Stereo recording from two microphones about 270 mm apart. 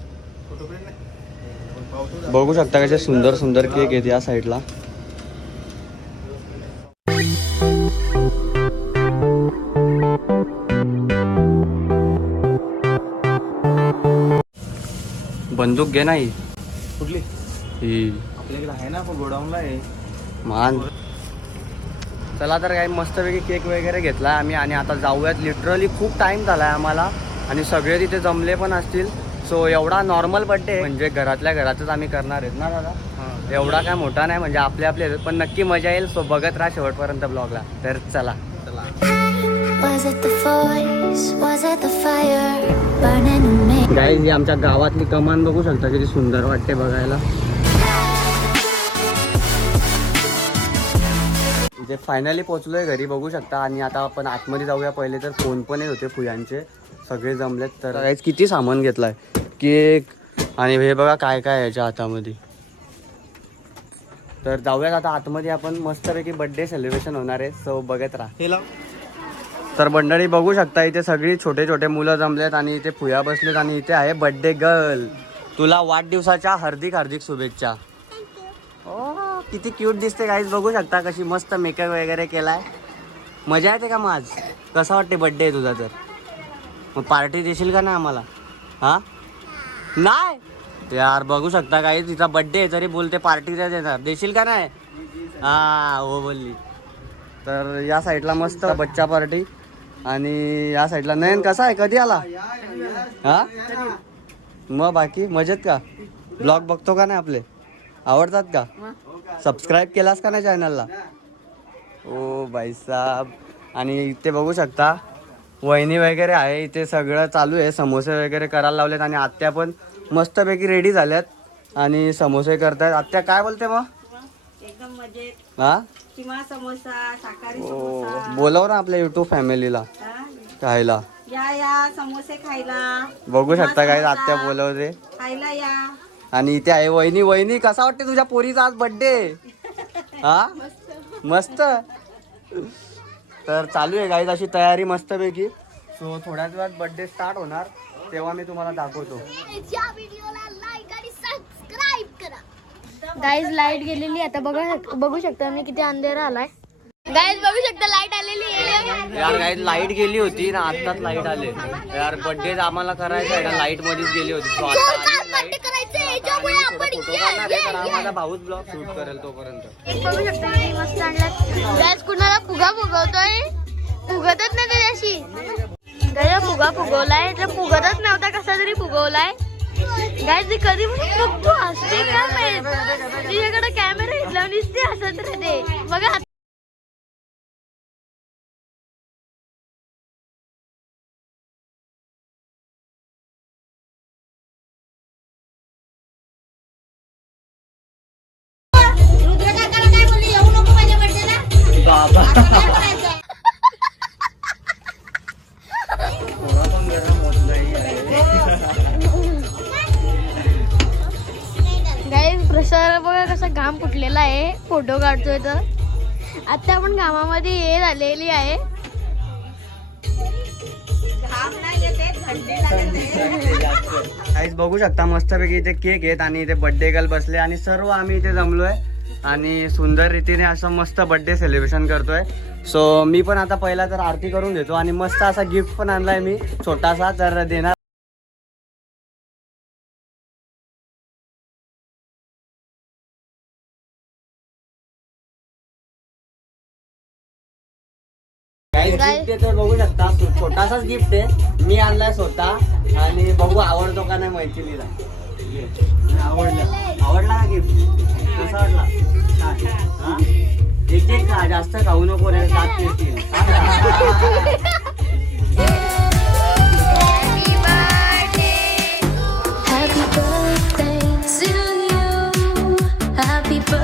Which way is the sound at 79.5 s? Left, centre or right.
Centre.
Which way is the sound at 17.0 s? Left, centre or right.
Centre.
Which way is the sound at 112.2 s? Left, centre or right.
Centre.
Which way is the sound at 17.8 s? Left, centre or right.
Centre.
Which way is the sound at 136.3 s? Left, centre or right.
Centre.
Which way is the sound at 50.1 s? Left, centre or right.
Centre.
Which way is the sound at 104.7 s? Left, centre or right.
Centre.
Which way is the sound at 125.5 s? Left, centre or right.
Centre.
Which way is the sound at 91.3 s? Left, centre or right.
Centre.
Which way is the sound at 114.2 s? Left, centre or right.
Centre.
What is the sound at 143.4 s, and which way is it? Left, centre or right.
Speech, centre.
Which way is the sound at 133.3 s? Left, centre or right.
Centre.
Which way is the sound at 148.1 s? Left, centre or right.
Centre.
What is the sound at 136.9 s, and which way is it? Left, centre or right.
Speech, centre.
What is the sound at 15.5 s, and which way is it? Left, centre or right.
A man's voice, centre.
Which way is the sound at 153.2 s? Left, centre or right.
Centre.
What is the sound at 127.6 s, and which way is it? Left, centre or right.
Speech, centre.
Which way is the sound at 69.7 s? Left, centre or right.
Centre.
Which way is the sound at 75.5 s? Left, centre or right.
Right.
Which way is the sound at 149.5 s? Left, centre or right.
Centre.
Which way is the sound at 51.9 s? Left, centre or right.
Centre.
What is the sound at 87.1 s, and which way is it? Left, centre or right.
Speech, centre.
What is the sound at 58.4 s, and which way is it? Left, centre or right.
Speech, centre.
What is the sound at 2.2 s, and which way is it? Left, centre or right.
A man's voice, centre.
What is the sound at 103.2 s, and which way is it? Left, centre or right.
A man's voice, centre.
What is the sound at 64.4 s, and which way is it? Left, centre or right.
Speech, centre.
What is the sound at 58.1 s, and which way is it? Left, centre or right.
Speech, left.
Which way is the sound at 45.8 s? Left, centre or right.
Centre.